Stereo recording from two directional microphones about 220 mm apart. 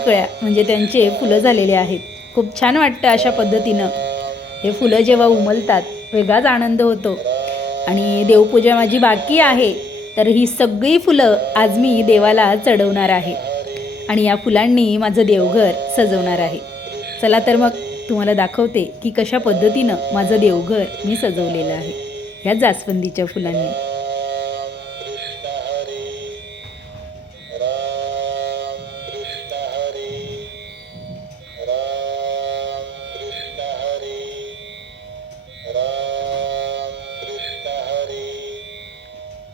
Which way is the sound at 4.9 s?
5° left (ahead or behind).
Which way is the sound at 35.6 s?
55° right (ahead or behind).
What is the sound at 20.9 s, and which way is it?
Speech, 50° right (ahead or behind).